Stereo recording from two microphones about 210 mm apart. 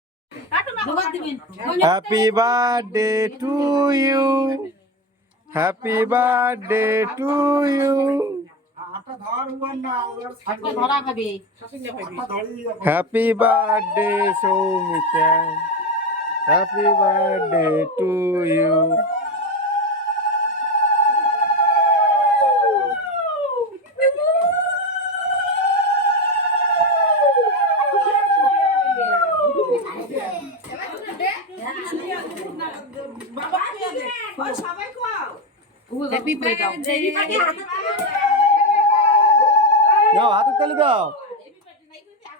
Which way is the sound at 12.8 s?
10° right (ahead or behind).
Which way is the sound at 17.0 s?
10° right (ahead or behind).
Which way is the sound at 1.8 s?
20° right (ahead or behind).